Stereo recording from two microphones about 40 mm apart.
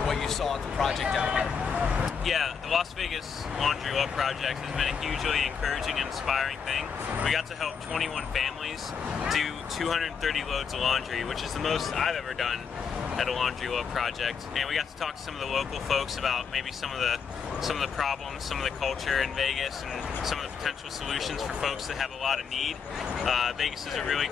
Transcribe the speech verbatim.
what you saw at the project out here. Yeah, the Las Vegas Laundry Love Project has been a hugely encouraging and inspiring thing. We got to help twenty-one families do two hundred thirty loads of laundry, which is the most I've ever done at a Laundry Love Project. And we got to talk to some of the local folks about maybe some of the some of the problems, some of the culture in Vegas, and some of the potential solutions for folks that have a lot of need. Uh, Vegas is a really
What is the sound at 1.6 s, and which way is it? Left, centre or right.
Vehicle, right.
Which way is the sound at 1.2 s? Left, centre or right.
Centre.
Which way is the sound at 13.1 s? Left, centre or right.
Centre.